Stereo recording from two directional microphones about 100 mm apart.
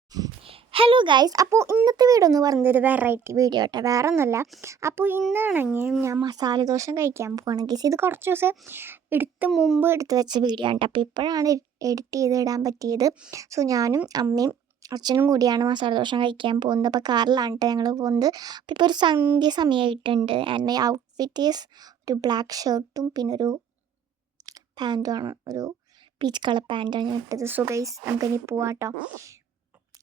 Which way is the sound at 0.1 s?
40° right (ahead or behind).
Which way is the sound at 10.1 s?
45° right (ahead or behind).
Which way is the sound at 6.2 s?
40° right (ahead or behind).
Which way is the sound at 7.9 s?
25° right (ahead or behind).